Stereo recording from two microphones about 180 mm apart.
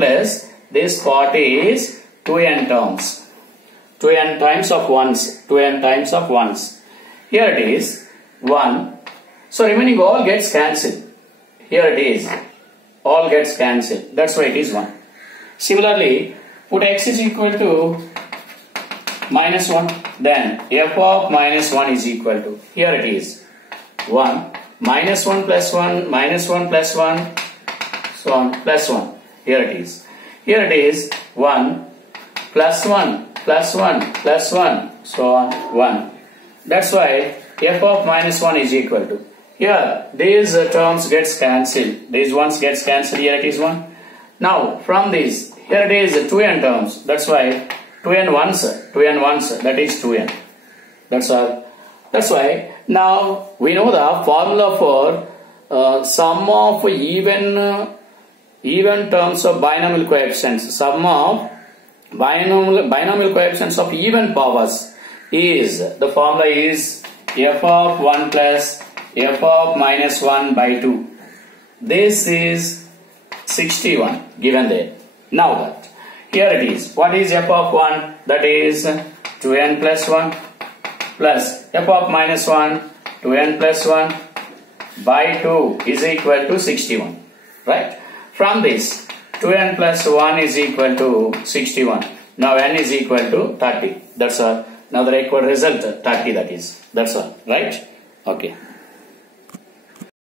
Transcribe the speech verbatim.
plus this part is two n terms. two n times of ones. two n times of ones. Here it is one. So remaining all gets cancelled. Here it is. All gets cancelled. That's why it is one. Similarly, put x is equal to minus one. Then f of minus one is equal to, here it is one. Minus one plus one, minus one plus one, so on, plus one. Here it is. Here it is one, plus one, plus one, plus one, so on, one. That's why f of minus one is equal to. Here, these uh, terms gets cancelled. These ones gets cancelled. Here it is one. Now, from this, here it is two n terms. That's why two n ones, two n ones, that is two n. That's all. That's why now we know the formula for uh, sum of even uh, even terms of binomial coefficients. Sum of binomial binomial coefficients of even powers is, the formula is f of one plus f of minus one by two. This is sixty-one given there. Now that here it is. What is f of one? That is two n plus one plus f of minus one, two n plus one by two is equal to sixty-one. Right? From this, two n plus one is equal to sixty-one. Now n is equal to thirty. That's all. Now the required result thirty, that is. That's all. Right? Okay.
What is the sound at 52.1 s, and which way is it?
Speech, 20° right (ahead or behind).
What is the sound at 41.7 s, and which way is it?
Speech, 15° right (ahead or behind).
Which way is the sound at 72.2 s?
15° right (ahead or behind).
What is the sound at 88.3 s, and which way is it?
Speech, 10° right (ahead or behind).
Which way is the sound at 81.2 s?
15° right (ahead or behind).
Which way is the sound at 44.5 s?
Centre (ahead or behind).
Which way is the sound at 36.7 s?
15° right (ahead or behind).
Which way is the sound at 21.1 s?
15° right (ahead or behind).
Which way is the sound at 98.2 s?
25° right (ahead or behind).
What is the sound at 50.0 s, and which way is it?
Speech, 15° right (ahead or behind).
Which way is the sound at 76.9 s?
15° right (ahead or behind).